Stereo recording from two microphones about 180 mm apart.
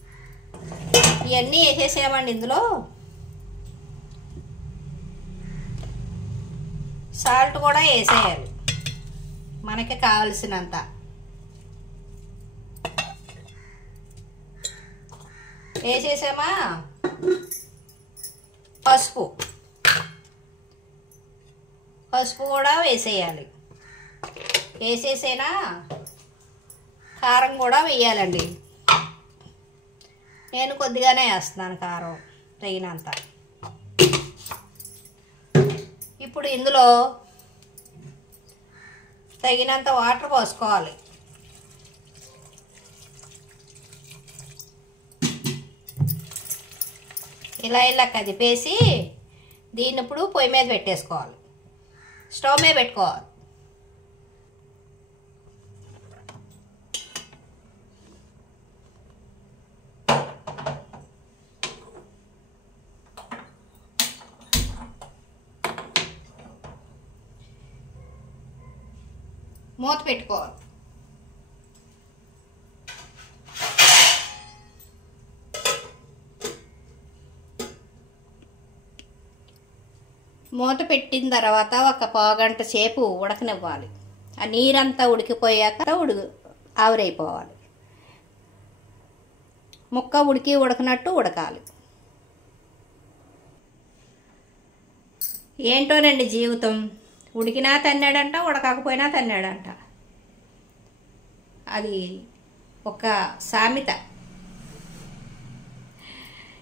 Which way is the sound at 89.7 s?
10° left (ahead or behind).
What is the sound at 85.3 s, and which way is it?
A woman's voice, 20° left (ahead or behind).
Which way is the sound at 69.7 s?
30° left (ahead or behind).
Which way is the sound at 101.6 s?
15° right (ahead or behind).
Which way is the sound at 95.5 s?
10° right (ahead or behind).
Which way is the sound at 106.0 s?
10° right (ahead or behind).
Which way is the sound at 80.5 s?
30° left (ahead or behind).